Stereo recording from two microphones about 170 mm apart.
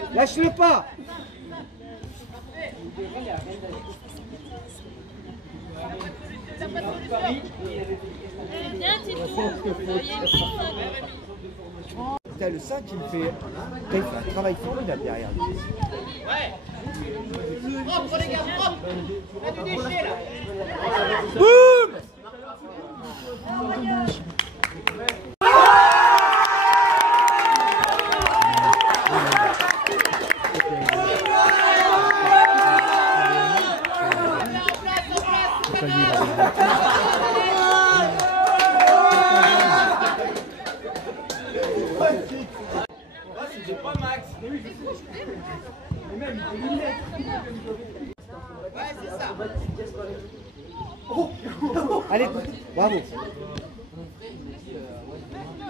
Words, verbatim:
Lâche-le pas. T'as le cinq qui me fait... Il fait un travail formidable derrière lui. Ouais. Propre les gars, propre. Fais du déchet là. Boum. C'est pas Max. Ouais, c'est ça. Allez, bravo.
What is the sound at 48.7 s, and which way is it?
Chatter, 70° right (ahead or behind).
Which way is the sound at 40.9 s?
35° right (ahead or behind).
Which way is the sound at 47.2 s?
60° right (ahead or behind).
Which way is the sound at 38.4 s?
30° right (ahead or behind).